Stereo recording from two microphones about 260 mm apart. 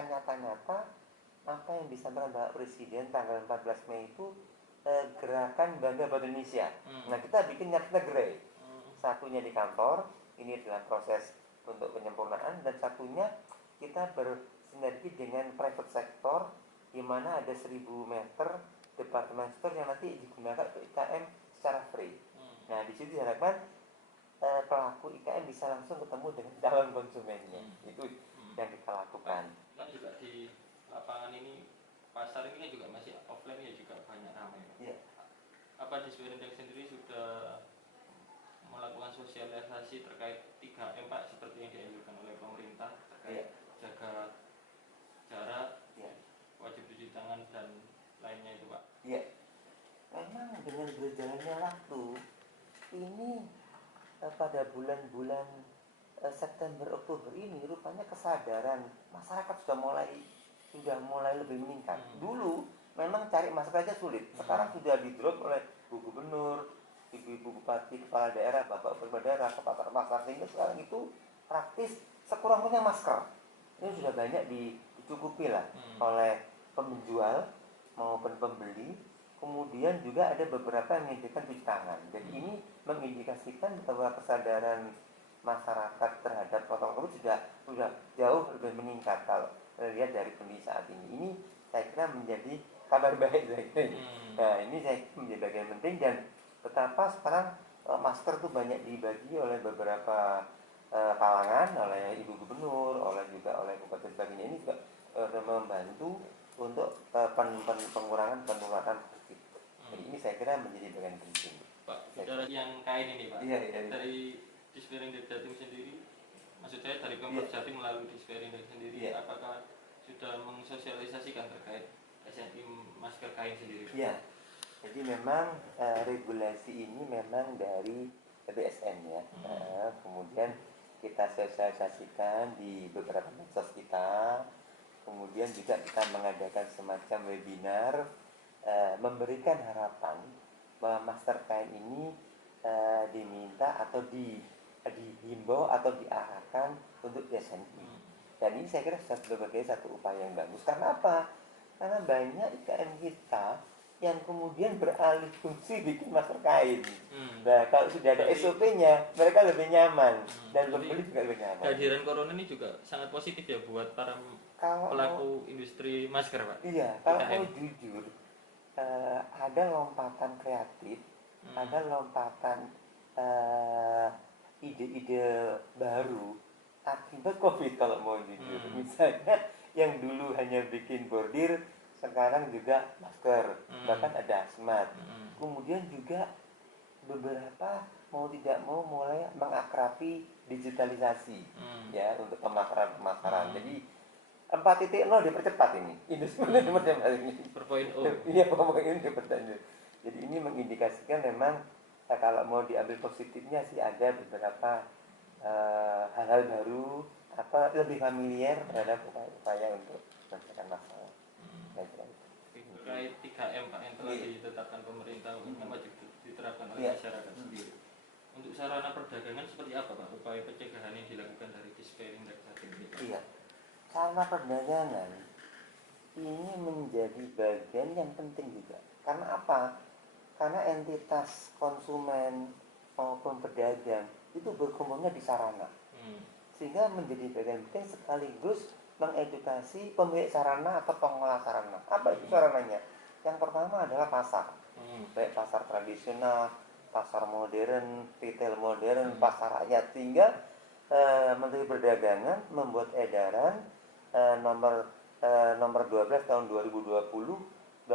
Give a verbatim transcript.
Nyata-nyata apa yang disampaikan Bapak Presiden tanggal empat belas Mei itu eh, gerakan Bangga Buatan Indonesia. Hmm. Nah kita bikin nyata gerai. Hmm. Satunya di kantor, ini adalah proses untuk penyempurnaan, dan satunya kita bersinergi dengan private sector, di mana ada seribu meter department store yang nanti digunakan untuk I K M secara free. Hmm. Nah di situ diharapkan eh, pelaku I K M bisa langsung ketemu dengan calon konsumennya. Hmm. Itu hmm. yang kita lakukan. Kan juga di lapangan ini, pasar ini kan juga masih offline ya, juga banyak ramai. Ya. Apa di Swedendang sendiri sudah melakukan sosialisasi terkait tiga M Pak seperti yang dianjurkan oleh pemerintah terkait ya. jaga jarak, ya. wajib cuci tangan dan lainnya itu Pak? Iya. Memang dengan berjalannya waktu ini eh, pada bulan-bulan eh, September Oktober ini rupanya kesadaran masyarakat sudah mulai sudah mulai lebih meningkat. Hmm. Dulu memang cari masker aja sulit. Sekarang hmm. sudah di-drop oleh Bu Gubernur, Ibu-ibu Bupati, Kepala Daerah, Bapak Kepala Daerah, Kepala Pasar, sehingga sekarang itu praktis sekurang-kurangnya masker. Ini sudah banyak dicukupi lah hmm. oleh penjual maupun pembeli. Kemudian juga ada beberapa yang menyediakan cuci tangan. Jadi hmm. ini mengindikasikan bahwa kesadaran masyarakat terhadap protokol sudah sudah jauh lebih meningkat kalau lihat dari kondisi saat ini. Ini saya kira menjadi kabar baik saya kira. Hmm. Nah ini saya kira menjadi bagian penting, dan betapa sekarang uh, masker itu banyak dibagi oleh beberapa uh, kalangan, oleh Ibu Gubernur, oleh juga oleh Bupati dan sebagainya. Ini juga uh, membantu untuk uh, pen pen pengurangan penularan COVID. Hmm. Jadi ini saya kira menjadi bagian penting. Pak, bicara yang kain ini Pak, iya, iya, iya. dari Disperindak Jatim sendiri, maksud saya dari Pemprov yeah. Jatim melalui Disperindak sendiri, yeah. apakah sudah mensosialisasikan terkait S N I masker kain sendiri? Iya. Yeah. Jadi memang uh, regulasi ini memang dari B S N ya. Hmm. Uh, kemudian kita sosialisasikan di beberapa medsos kita. Kemudian juga kita mengadakan semacam webinar uh, memberikan harapan bahwa masker kain ini uh, diminta atau di dihimbau atau diarahkan untuk S N I. Hmm. Dan ini saya kira sebagai satu upaya yang bagus. Karena apa? Karena banyak I K M kita yang kemudian beralih fungsi bikin masker kain. Hmm. Nah, kalau sudah ada S O P-nya, mereka lebih nyaman hmm. dan pembeli juga lebih nyaman. Kehadiran corona ini juga sangat positif ya buat para kalau pelaku mau, industri masker, Pak. Iya, kalau mau jujur, uh, ada lompatan kreatif, hmm. ada lompatan ide-ide uh, baru akibat COVID kalau mau jujur. Hmm. Misalnya yang dulu hanya bikin bordir, sekarang juga masker, hmm. bahkan ada hazmat. Hmm. Kemudian juga beberapa mau tidak mau mulai mengakrabi digitalisasi hmm. ya untuk pemasaran-pemasaran. Hmm. Jadi empat titik nol dipercepat ini. Industri hmm. dipercepat ini. empat titik nol. Iya, pokoknya ini dipercepat. Jadi ini mengindikasikan memang eh, kalau mau diambil positifnya sih ada beberapa hal-hal uh, baru atau lebih familiar terhadap upaya untuk menyelesaikan masalah. Terkait tiga M Pak yang telah yeah. ditetapkan pemerintah hmm. wajib diterapkan oleh yeah. masyarakat sendiri. Untuk sarana perdagangan seperti apa Pak upaya pencegahan yang dilakukan dari Disperindak Jatim ini? Iya, sarana perdagangan ini menjadi bagian yang penting juga. Karena apa? Karena entitas konsumen maupun pedagang itu berkumpulnya di sarana, hmm. sehingga menjadi bagian penting sekaligus mengedukasi pemilik sarana atau pengelola sarana. Apa itu sarananya? Yang pertama adalah pasar, hmm. baik pasar tradisional, pasar modern, retail modern, hmm. pasar rakyat. Sehingga uh, Menteri Perdagangan membuat edaran uh, nomor uh, nomor dua belas tahun dua ribu dua puluh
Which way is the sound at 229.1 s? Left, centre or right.
Centre.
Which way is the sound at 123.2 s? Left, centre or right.
Centre.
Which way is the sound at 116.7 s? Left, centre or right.
Centre.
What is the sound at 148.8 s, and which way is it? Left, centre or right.
Speech, centre.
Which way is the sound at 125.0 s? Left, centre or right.
Centre.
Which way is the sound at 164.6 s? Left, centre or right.
Centre.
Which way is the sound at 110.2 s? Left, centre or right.
Centre.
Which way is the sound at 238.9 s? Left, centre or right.
Centre.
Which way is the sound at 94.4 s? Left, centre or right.
Centre.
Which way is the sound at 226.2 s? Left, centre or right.
Right.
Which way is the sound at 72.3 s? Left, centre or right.
Centre.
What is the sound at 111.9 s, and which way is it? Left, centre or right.
Speech, centre.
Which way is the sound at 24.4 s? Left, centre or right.
Centre.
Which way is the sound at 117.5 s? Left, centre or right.
Centre.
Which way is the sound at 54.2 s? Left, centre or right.
Centre.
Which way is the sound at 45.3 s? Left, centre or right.
Centre.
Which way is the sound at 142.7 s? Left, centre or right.
Centre.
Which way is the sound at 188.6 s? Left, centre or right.
Right.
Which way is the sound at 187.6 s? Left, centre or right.
Right.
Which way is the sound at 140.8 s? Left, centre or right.
Centre.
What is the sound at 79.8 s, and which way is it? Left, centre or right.
Speech, centre.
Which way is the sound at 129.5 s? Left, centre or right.
Right.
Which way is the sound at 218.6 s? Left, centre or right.
Centre.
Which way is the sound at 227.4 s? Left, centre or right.
Centre.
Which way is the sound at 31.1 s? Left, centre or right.
Centre.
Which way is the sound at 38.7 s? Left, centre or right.
Right.